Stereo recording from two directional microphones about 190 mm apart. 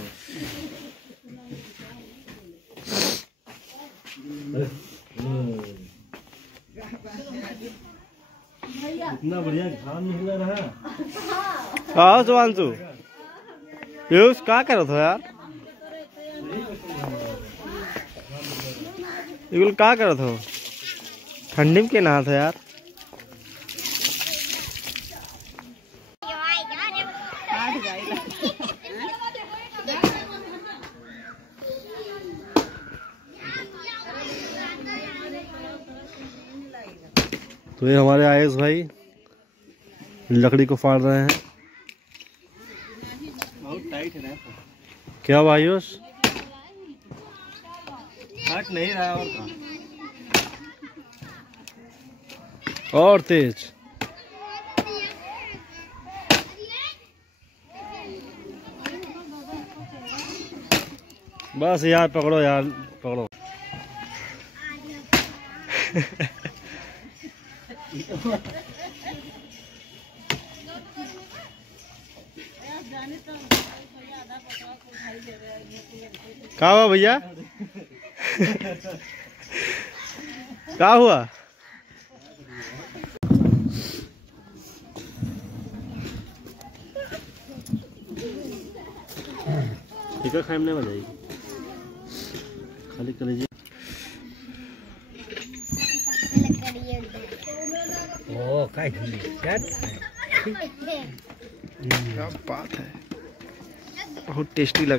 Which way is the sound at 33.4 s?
65° right (ahead or behind).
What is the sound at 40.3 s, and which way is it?
Speech, 15° right (ahead or behind).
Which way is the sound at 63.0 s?
Centre (ahead or behind).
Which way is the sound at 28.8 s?
55° right (ahead or behind).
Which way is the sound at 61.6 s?
5° right (ahead or behind).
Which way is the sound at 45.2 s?
10° right (ahead or behind).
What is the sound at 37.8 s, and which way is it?
Speech, 20° right (ahead or behind).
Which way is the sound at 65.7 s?
15° right (ahead or behind).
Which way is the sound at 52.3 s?
Centre (ahead or behind).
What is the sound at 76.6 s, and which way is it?
Speech, 15° right (ahead or behind).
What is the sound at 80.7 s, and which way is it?
Speech, 10° right (ahead or behind).